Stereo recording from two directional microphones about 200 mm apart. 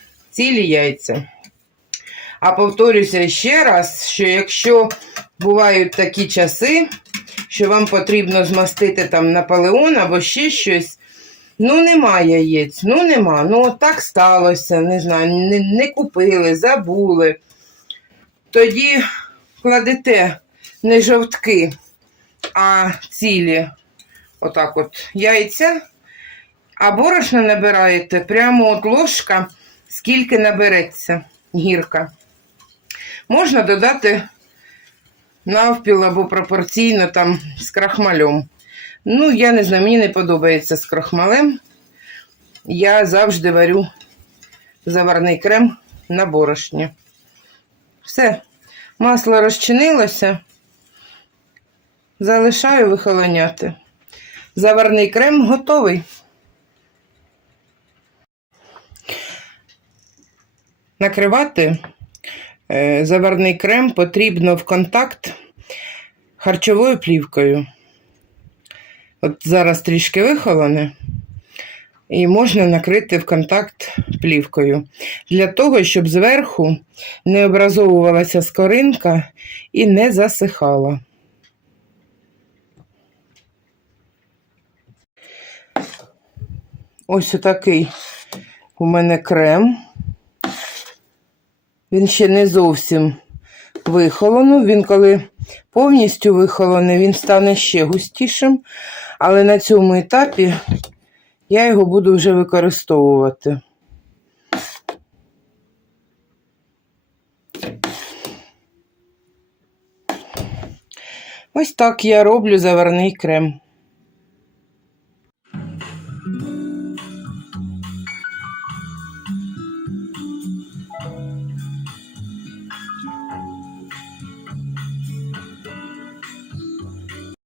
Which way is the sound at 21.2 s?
45° right (ahead or behind).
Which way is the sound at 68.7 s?
40° right (ahead or behind).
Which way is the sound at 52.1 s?
60° right (ahead or behind).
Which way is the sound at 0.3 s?
40° right (ahead or behind).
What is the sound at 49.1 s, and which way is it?
Speech, 60° right (ahead or behind).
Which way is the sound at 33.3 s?
55° right (ahead or behind).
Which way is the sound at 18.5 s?
45° right (ahead or behind).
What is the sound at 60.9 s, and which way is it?
Speech, 40° right (ahead or behind).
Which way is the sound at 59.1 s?
35° right (ahead or behind).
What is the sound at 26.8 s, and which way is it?
Speech, 45° right (ahead or behind).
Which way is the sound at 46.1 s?
55° right (ahead or behind).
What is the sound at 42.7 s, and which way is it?
Speech, 45° right (ahead or behind).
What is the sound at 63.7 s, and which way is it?
Speech, 40° right (ahead or behind).